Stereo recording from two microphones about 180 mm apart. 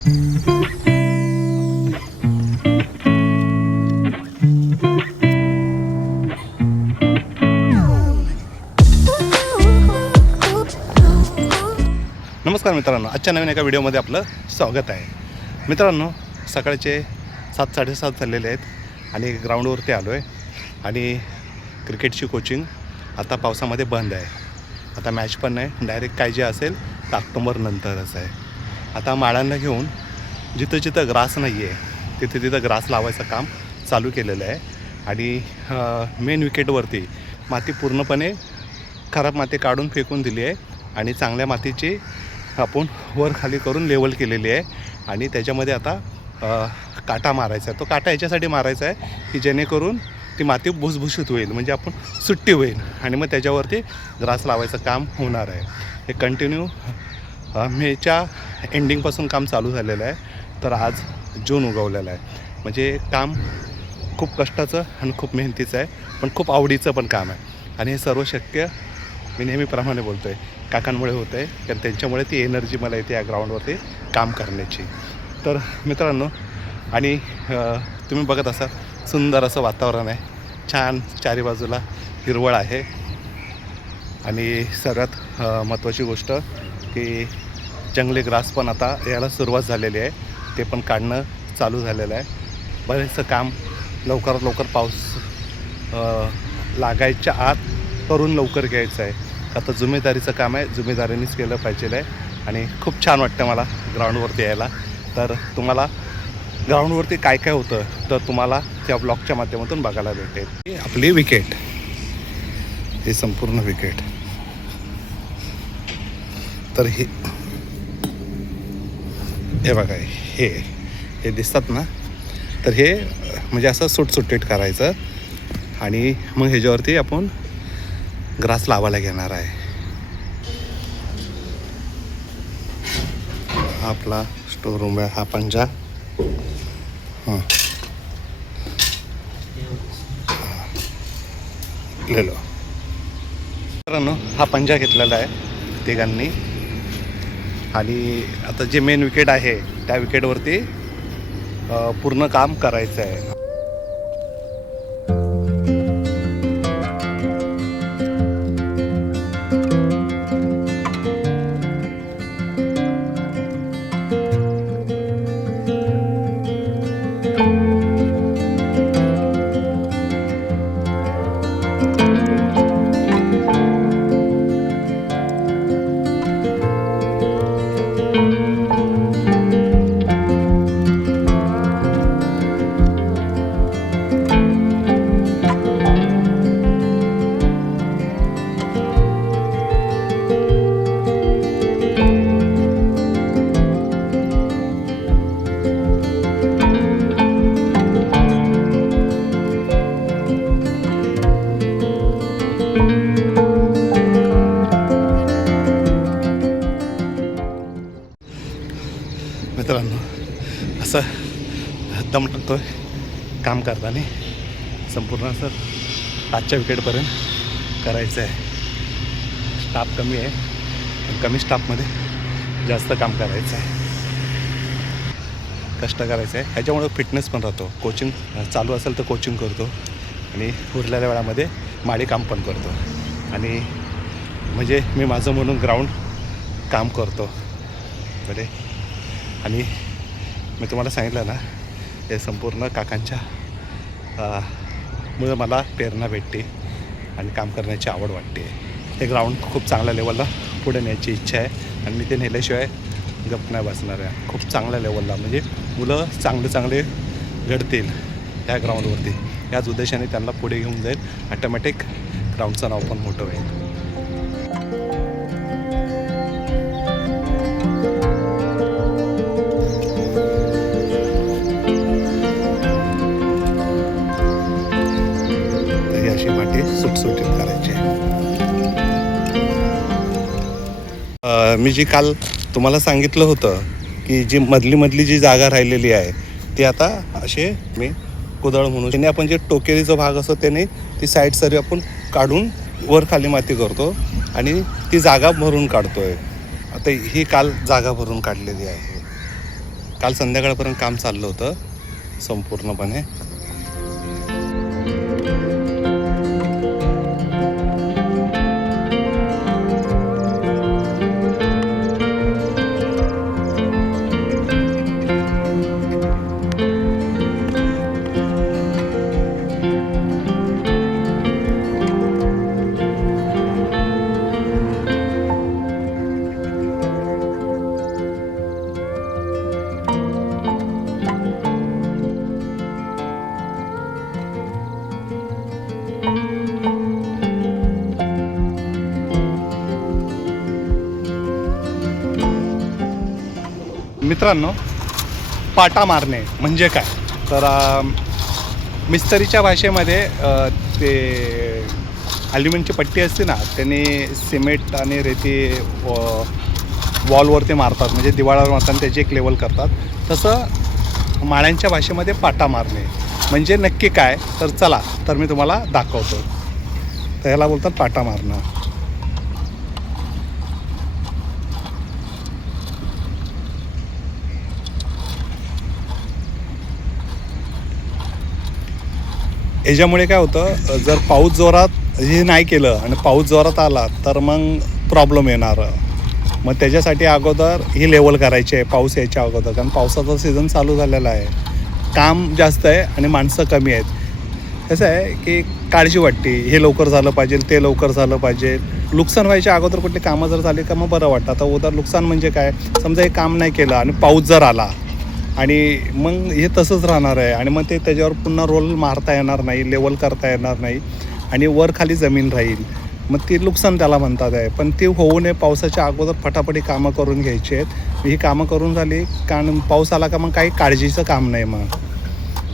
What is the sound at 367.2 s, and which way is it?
Speech, 5° right (ahead or behind).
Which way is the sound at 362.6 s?
25° right (ahead or behind).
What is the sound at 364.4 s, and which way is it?
Speech, centre (ahead or behind).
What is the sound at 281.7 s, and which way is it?
Speech, 5° right (ahead or behind).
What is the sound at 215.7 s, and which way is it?
Vehicle, 45° right (ahead or behind).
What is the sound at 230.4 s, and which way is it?
Speech, 5° left (ahead or behind).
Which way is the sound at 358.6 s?
30° right (ahead or behind).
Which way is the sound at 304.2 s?
Centre (ahead or behind).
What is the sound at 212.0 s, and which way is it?
A man's voice, centre (ahead or behind).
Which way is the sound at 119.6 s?
5° right (ahead or behind).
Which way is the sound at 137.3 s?
5° right (ahead or behind).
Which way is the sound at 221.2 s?
5° left (ahead or behind).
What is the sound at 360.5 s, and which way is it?
Vehicle, 30° right (ahead or behind).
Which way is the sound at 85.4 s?
5° left (ahead or behind).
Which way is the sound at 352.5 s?
Centre (ahead or behind).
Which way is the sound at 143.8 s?
5° left (ahead or behind).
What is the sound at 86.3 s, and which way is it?
Speech, 5° right (ahead or behind).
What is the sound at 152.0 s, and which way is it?
Speech, 5° right (ahead or behind).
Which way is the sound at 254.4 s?
Centre (ahead or behind).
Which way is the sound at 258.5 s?
Centre (ahead or behind).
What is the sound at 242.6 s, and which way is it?
Speech, centre (ahead or behind).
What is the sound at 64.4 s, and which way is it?
Speech, 10° right (ahead or behind).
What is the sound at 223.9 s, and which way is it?
Vehicle, 10° right (ahead or behind).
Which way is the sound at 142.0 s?
5° right (ahead or behind).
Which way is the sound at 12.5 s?
5° right (ahead or behind).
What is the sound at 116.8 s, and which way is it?
Speech, 25° right (ahead or behind).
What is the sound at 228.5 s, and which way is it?
Speech, centre (ahead or behind).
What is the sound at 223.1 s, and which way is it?
Speech, 10° right (ahead or behind).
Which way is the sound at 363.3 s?
Centre (ahead or behind).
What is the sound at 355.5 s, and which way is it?
Speech, 30° right (ahead or behind).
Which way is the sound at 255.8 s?
Centre (ahead or behind).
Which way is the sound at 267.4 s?
Centre (ahead or behind).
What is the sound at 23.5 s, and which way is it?
Speech, centre (ahead or behind).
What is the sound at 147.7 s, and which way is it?
Speech, 5° right (ahead or behind).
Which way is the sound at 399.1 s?
5° right (ahead or behind).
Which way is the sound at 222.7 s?
10° left (ahead or behind).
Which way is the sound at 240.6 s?
Centre (ahead or behind).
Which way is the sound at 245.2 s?
5° left (ahead or behind).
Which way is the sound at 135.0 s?
15° right (ahead or behind).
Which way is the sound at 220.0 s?
30° right (ahead or behind).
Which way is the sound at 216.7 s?
35° right (ahead or behind).